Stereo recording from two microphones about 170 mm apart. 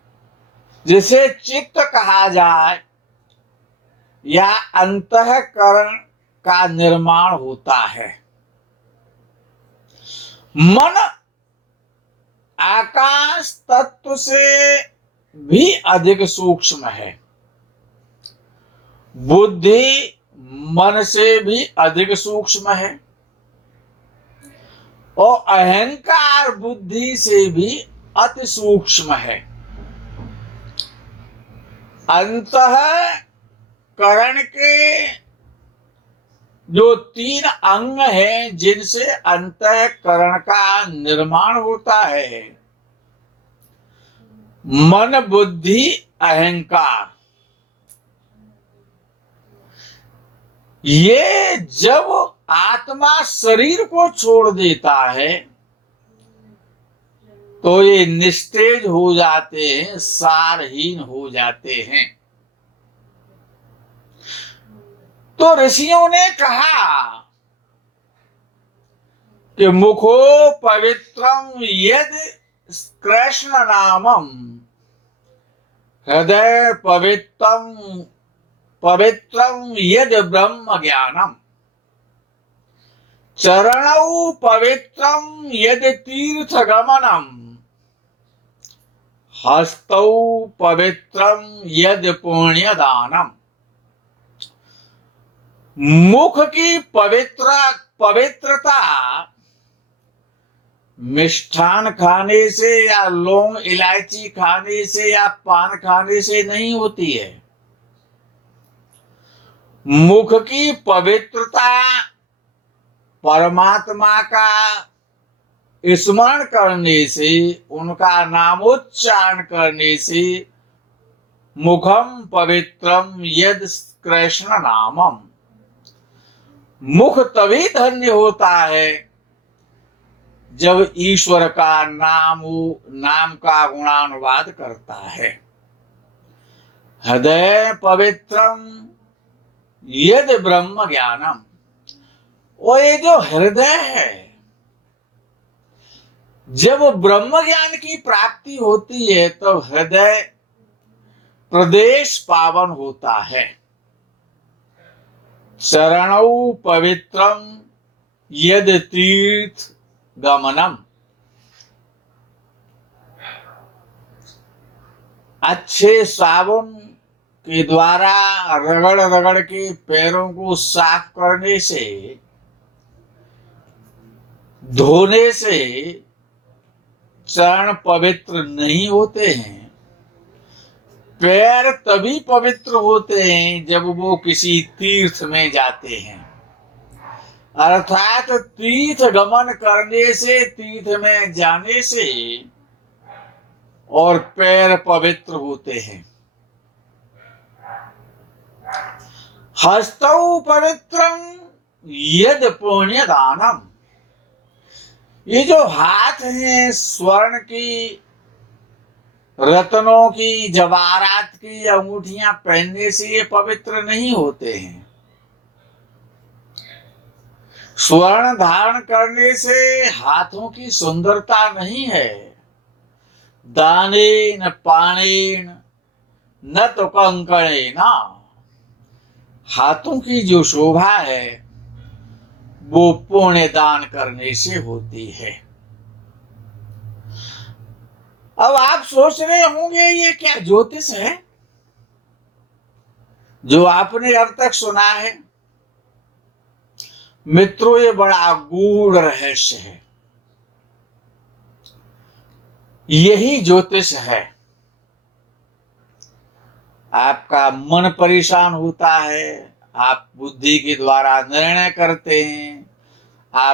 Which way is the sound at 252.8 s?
35° left (ahead or behind).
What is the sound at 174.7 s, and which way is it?
Speech, 35° left (ahead or behind).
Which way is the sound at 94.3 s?
35° left (ahead or behind).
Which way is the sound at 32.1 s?
35° left (ahead or behind).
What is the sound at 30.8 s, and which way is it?
Clicking, 35° left (ahead or behind).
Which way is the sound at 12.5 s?
35° left (ahead or behind).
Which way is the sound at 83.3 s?
35° left (ahead or behind).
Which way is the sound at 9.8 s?
35° left (ahead or behind).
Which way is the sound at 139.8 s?
35° left (ahead or behind).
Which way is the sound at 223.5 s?
40° left (ahead or behind).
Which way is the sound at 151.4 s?
40° left (ahead or behind).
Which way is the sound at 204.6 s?
35° left (ahead or behind).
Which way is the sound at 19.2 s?
35° left (ahead or behind).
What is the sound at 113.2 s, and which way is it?
Speech, 35° left (ahead or behind).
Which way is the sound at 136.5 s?
35° left (ahead or behind).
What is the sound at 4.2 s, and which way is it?
Speech, 35° left (ahead or behind).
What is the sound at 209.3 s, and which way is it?
Speech, 35° left (ahead or behind).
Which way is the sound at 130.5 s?
35° left (ahead or behind).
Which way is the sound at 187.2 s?
40° left (ahead or behind).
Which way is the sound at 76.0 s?
35° left (ahead or behind).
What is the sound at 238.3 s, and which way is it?
Speech, 35° left (ahead or behind).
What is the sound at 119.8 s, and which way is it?
Speech, 35° left (ahead or behind).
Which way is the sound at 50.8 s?
35° left (ahead or behind).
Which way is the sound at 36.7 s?
35° left (ahead or behind).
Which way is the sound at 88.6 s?
35° left (ahead or behind).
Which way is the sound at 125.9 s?
35° left (ahead or behind).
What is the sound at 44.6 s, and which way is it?
Speech, 35° left (ahead or behind).